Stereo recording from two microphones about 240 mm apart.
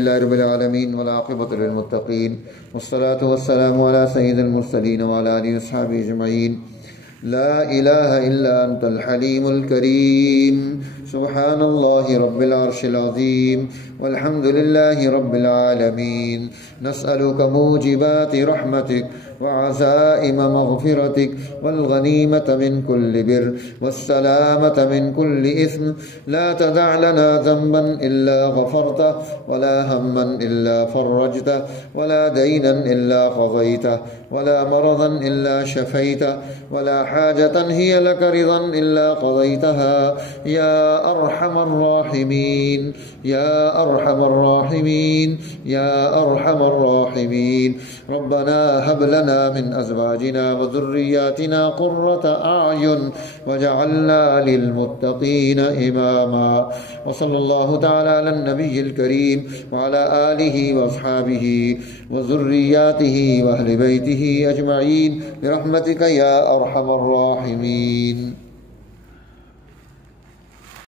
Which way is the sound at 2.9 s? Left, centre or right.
Left.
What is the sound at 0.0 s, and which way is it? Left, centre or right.
A man's voice, left.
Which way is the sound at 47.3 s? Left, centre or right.
Left.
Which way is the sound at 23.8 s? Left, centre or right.
Left.